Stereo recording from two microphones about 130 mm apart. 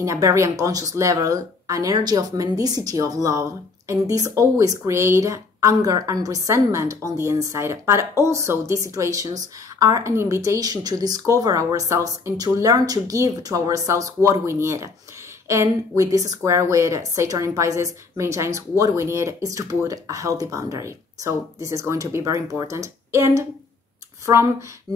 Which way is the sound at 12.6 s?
30° right (ahead or behind).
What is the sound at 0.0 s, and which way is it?
A woman's voice, 25° right (ahead or behind).